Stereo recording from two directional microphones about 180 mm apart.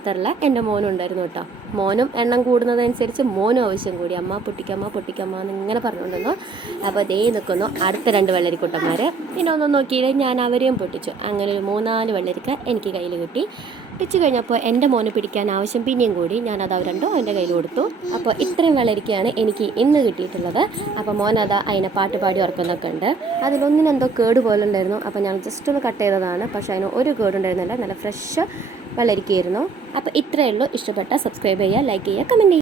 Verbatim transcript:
അത്രല്ല എൻ്റെ മോനും ഉണ്ടായിരുന്നു കേട്ടോ. മോനും എണ്ണം കൂടുന്നതനുസരിച്ച് മോനും ആവശ്യം കൂടി. അമ്മ പൊട്ടിക്കമ്മ പൊട്ടിക്കമ്മ എന്ന് ഇങ്ങനെ പറഞ്ഞുകൊണ്ടിരുന്നു. അപ്പോൾ ദേ നിൽക്കുന്നു അടുത്ത രണ്ട് വെള്ളരിക്കുട്ടന്മാർ. പിന്നെ ഒന്നും നോക്കിയിട്ട് ഞാൻ അവരെയും പൊട്ടിച്ചു. അങ്ങനെ ഒരു മൂന്നാല് വെള്ളരിക്ക എനിക്ക് കയ്യിൽ കിട്ടി. പൊട്ടിച്ചു കഴിഞ്ഞപ്പോൾ എൻ്റെ മോന് പിടിക്കാൻ ആവശ്യം പിന്നെയും കൂടി. ഞാനത് അവർ രണ്ടും എൻ്റെ കയ്യിൽ കൊടുത്തു. അപ്പോൾ ഇത്രയും വെള്ളരിക്കയാണ് എനിക്ക് ഇന്ന് കിട്ടിയിട്ടുള്ളത്. അപ്പോൾ മോനത് അതിനെ പാട്ട് പാടി ഉറക്കുന്നൊക്കെ ഉണ്ട്. അതിലൊന്നിനെന്തോ കേട് പോലെ ഉണ്ടായിരുന്നു. അപ്പോൾ ഞാൻ ജസ്റ്റ് ഒന്ന് കട്ട് ചെയ്തതാണ്. പക്ഷേ അതിന് ഒരു കേടുണ്ടായിരുന്നില്ല. നല്ല ഫ്രഷ് വെള്ളരിക്കയായിരുന്നു. അപ്പോൾ ഇത്രയേ ഉള്ളൂ. ഇഷ്ടപ്പെട്ട സബ്സ്ക്രൈബ് ചെയ്യുക, ലൈക്ക് ചെയ്യുക, കമൻറ്റ് ചെയ്യുക.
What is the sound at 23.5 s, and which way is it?
A woman's voice, 15° right (ahead or behind).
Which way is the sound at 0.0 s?
30° right (ahead or behind).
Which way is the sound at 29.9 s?
30° right (ahead or behind).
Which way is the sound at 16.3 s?
40° right (ahead or behind).